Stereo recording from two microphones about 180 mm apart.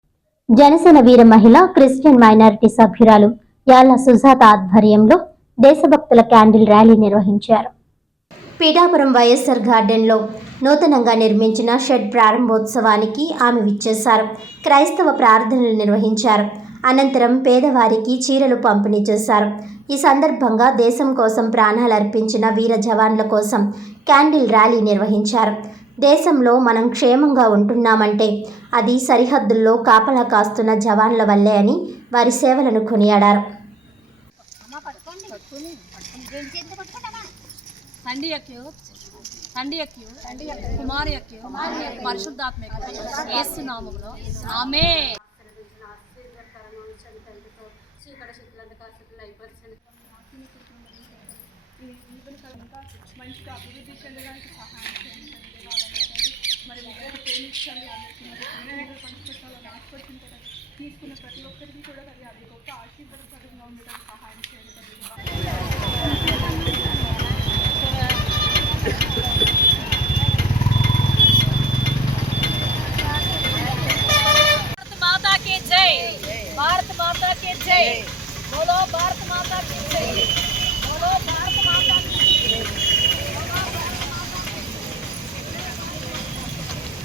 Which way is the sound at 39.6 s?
10° left (ahead or behind).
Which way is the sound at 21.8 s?
20° right (ahead or behind).